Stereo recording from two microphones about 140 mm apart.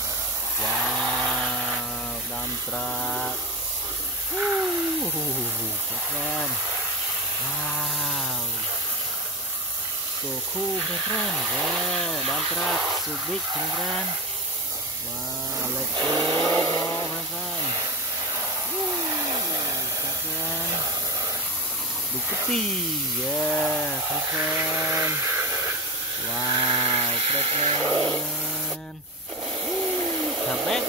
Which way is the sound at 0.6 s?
Centre (ahead or behind).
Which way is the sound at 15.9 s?
30° right (ahead or behind).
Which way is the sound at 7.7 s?
Centre (ahead or behind).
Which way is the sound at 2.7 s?
5° left (ahead or behind).